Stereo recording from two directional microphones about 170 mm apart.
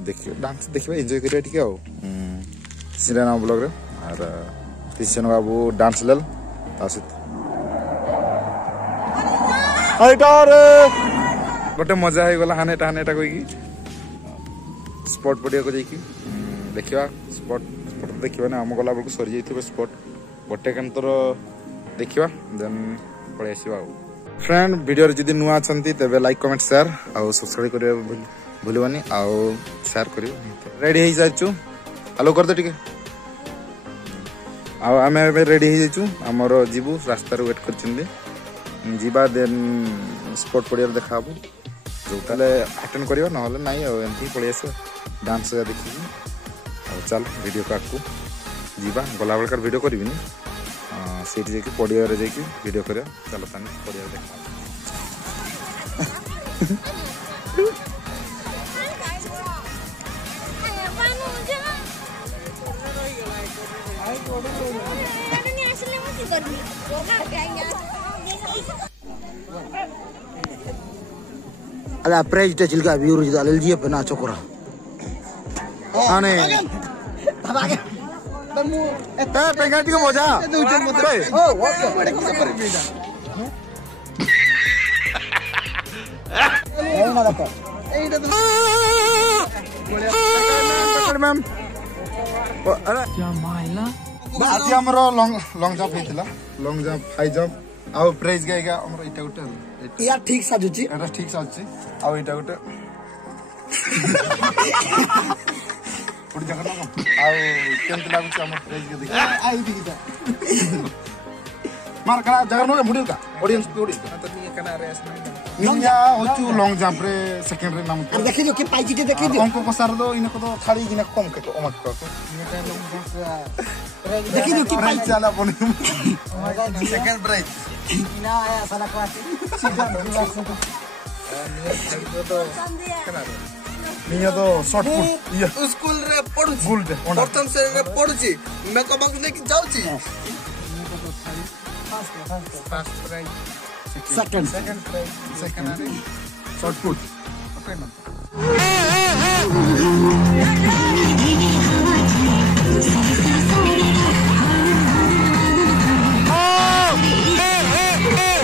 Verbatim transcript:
देखियो डांस देखिबा एन्जॉय करिया ठीक हो सिरा नाम ब्लॉग रे और तिसन बाबू डांस लेल तासित हाइटर गोटे मजा है गला हानेटा हानेटा कोई की स्पॉट पडिया को जाई की देखिबा स्पॉट स्पॉट देखिबा ना हम गला बलको सरी जाइथिबे स्पॉट गोटे कंतर देखिबा देन पळे आसीबा फ्रेंड वीडियो रे जदी नुआ छंती तबे लाइक कमेंट शेयर आ सब्सक्राइब करियो भूलवानी आ शेयर करियो रेडी हे जाइछु हेलो कर दे ठीक आ आमे रेडी हे जाइछु हमरो जीबू रास्ता रे वेट करछिंदी जीबा देन स्पॉट पडिया देखाबो जोताले अटेंड करियो न होले नाही आ एंती पळे आसे डांस देखि आ चल वीडियो काकू जीबा गला बलकर वीडियो करबिनी सीट जेकी पडिया रे जेकी वीडियो करियो चलो ताने पडिया देखा ala prej ta jilga biuru jida alji pe na chokora ane tabage tamu eta pengati ko moja oh what pade kisa paribida ei na dako ei da boleh ma'am ala jamaila आज हमरो long long jump हेतला long jump high jump आ price गायगा हमरो इटा गुटे यार ठीक साजुची एटा ठीक साजुची आ इटा गुटे पुडी जगह ना आ केंत लागुची हम प्राइस के देखि आई दिखिता मार करा जगह नो मुडी का ऑडियंस पुडी त नि कना रेस निया होचु लॉन्ग जंप रे सेकंड रे नाम आ देखि जो के पाइजी के देखि जो अंक को सार दो इनको तो खाली गिना कम के तो अमत को ये लॉन्ग जंप देखि जो कि पाई चला पने सेकंड प्राइस ना आया साला क्लास सीधा तो कना निया तो शॉर्ट पुट ये स्कूल रे पढु स्कूल रे प्रथम से रे पढुची मेकअप बाक लेके जाउची first price second second price second रे शॉर्ट पुट ओके ना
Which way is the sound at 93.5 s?
Centre (ahead or behind).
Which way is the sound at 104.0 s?
10° left (ahead or behind).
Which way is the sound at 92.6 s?
15° right (ahead or behind).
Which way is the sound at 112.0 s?
5° left (ahead or behind).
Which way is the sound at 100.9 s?
10° left (ahead or behind).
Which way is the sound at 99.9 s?
60° right (ahead or behind).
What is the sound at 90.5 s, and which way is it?
Sheep, 10° right (ahead or behind).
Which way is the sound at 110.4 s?
60° right (ahead or behind).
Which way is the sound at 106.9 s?
Centre (ahead or behind).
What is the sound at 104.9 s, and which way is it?
Music, 45° right (ahead or behind).